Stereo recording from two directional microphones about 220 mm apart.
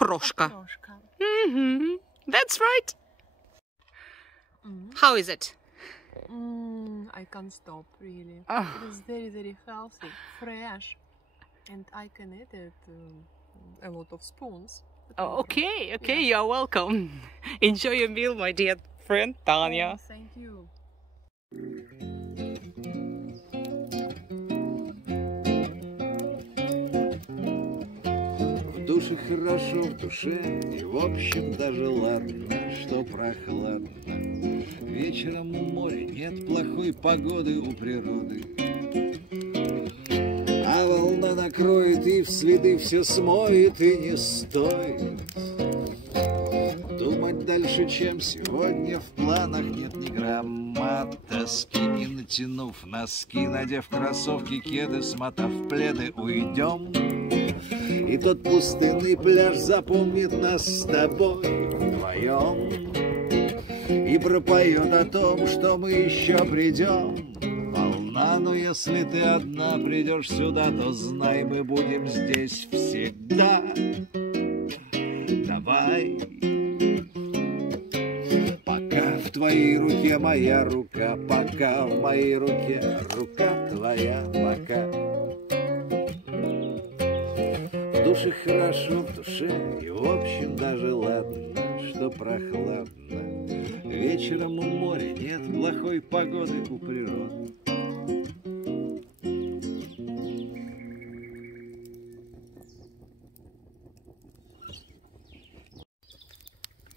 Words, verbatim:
Okroshka. Mm-hmm. That's right. Mm. How is it? Mm, I can't stop, really. Oh. It is very, very healthy, fresh, and I can eat it uh, a lot of spoons. Oh, okay, okay, yeah. You're welcome. Enjoy your meal, my dear friend Tanya. Oh, thank you. В душе хорошо, в душе, и в общем даже ладно, что прохладно. Вечером у моря нет плохой погоды у природы. А волна накроет и в следы все смоет, и не стоит думать дальше, чем сегодня в планах нет ни грамма тоски. И натянув носки, надев кроссовки, кеды, смотав пледы, уйдем. И тот пустынный пляж запомнит нас с тобой вдвоем и пропоет о том, что мы еще придем. Волна, но если ты одна придешь сюда, то знай, мы будем здесь всегда. Давай. Пока в твоей руке моя рука, пока в моей руке рука твоя, пока. В душе хорошо, в душе, и в общем даже ладно, что прохладно. Вечером у моря нет плохой погоды у природы.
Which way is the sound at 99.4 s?
35° right (ahead or behind).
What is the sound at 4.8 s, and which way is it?
Speech, centre (ahead or behind).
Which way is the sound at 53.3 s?
10° left (ahead or behind).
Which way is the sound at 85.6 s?
40° right (ahead or behind).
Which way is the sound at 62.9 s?
35° right (ahead or behind).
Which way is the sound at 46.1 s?
40° right (ahead or behind).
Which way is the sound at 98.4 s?
15° right (ahead or behind).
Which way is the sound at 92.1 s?
30° right (ahead or behind).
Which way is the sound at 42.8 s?
35° right (ahead or behind).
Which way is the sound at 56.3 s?
15° right (ahead or behind).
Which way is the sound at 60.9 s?
30° right (ahead or behind).